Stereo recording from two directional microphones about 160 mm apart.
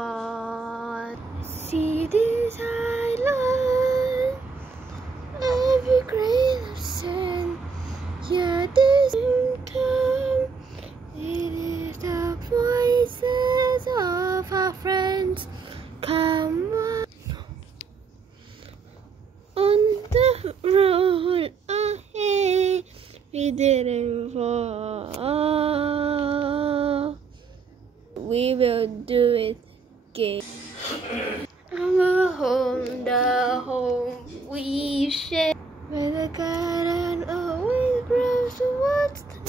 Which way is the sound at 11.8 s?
20° right (ahead or behind).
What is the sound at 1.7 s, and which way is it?
Female singing, 40° left (ahead or behind).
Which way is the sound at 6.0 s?
25° right (ahead or behind).